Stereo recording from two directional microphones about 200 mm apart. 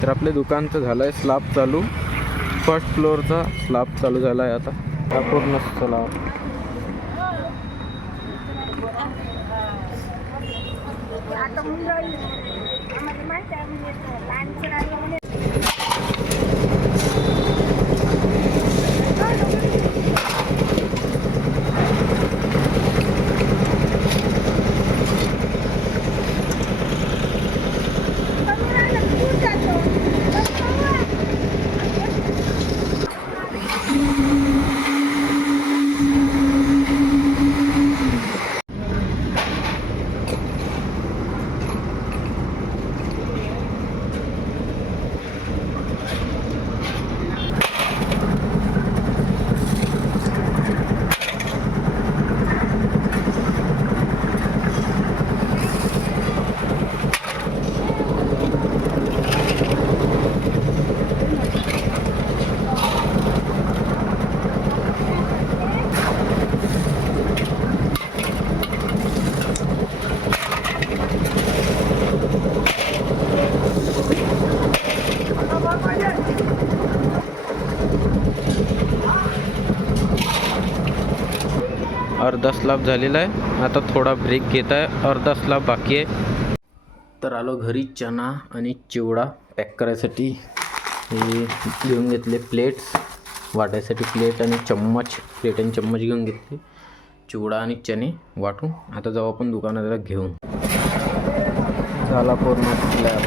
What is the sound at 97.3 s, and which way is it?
Speech, centre (ahead or behind).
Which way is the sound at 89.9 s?
25° left (ahead or behind).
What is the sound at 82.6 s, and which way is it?
Speech, centre (ahead or behind).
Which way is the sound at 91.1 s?
10° left (ahead or behind).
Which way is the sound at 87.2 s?
5° left (ahead or behind).